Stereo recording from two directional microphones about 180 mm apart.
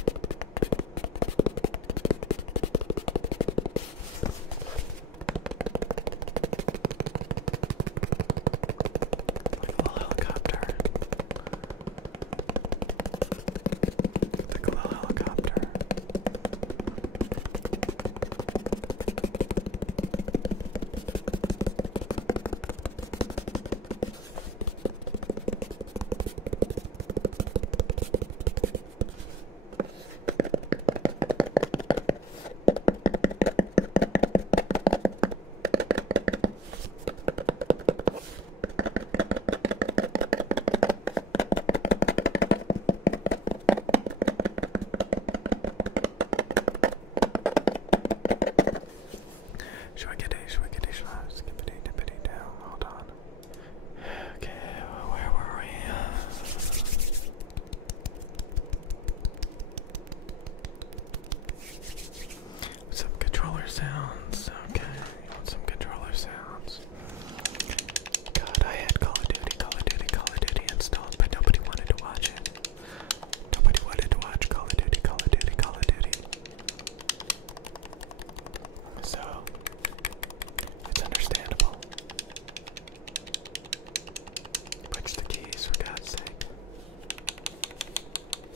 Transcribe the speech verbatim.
Sounds. Okay, you want some controller sounds. God, I had Call of Duty, Call of Duty, Call of Duty installed, but nobody wanted to watch it. Nobody wanted to watch Call of Duty, Call of Duty, Call of Duty. So, it's understandable. Push the keys, for God's sake.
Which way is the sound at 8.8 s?
35° right (ahead or behind).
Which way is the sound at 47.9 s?
40° left (ahead or behind).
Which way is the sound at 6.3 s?
40° right (ahead or behind).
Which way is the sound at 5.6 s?
15° right (ahead or behind).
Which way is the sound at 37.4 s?
50° right (ahead or behind).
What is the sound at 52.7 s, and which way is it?
Whispering, 20° right (ahead or behind).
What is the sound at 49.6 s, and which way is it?
Whispering, 90° left.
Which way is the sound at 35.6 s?
65° right (ahead or behind).